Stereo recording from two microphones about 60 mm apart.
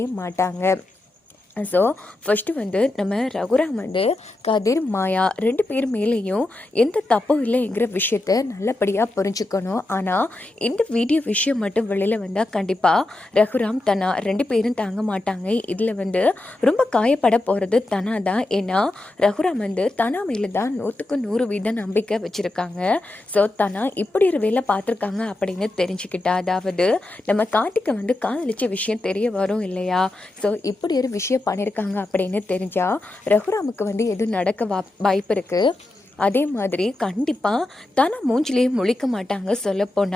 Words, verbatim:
மாட்டாங்க. So first வந்து நம்ம ரகுராம் வந்து கதிர் மாயா ரெண்டு பேர் மேலேயும் எந்த தப்பும் இல்லைங்கிற விஷயத்த நல்லபடியாக புரிஞ்சுக்கணும். ஆனால் இந்த வீடியோ விஷயம் மட்டும் வெளியில் வந்தால் கண்டிப்பாக ரகுராம் தனா ரெண்டு பேரும் தாங்க மாட்டாங்க. இதில் வந்து ரொம்ப காயப்பட போகிறது தனா தான். ஏன்னா ரகுராம் வந்து தனா மேலே தான் நூற்றுக்கு நூறு வீத நம்பிக்கை வச்சுருக்காங்க. ஸோ தனா இப்படி ஒரு வேலை பார்த்துருக்காங்க அப்படின்னு தெரிஞ்சுக்கிட்டா, அதாவது நம்ம கார்த்திகை வந்து காதலிச்ச விஷயம் தெரிய வரும் இல்லையா. ஸோ இப்படி ஒரு விஷயம் பண்ணியிருக்காங்க அப்படின்னு தெரிஞ்சால் ரகுராமுக்கு வந்து எதுவும் நடக்க வா வாய்ப்பு இருக்குது. அதே மாதிரி கண்டிப்பாக தானே மூஞ்சிலேயே முழிக்க மாட்டாங்க சொல்ல போனால்.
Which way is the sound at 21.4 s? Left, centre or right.
Left.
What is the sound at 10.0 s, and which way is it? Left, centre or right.
Speech, left.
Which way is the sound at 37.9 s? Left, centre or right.
Left.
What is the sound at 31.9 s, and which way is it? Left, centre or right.
A woman's voice, left.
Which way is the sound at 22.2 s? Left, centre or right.
Centre.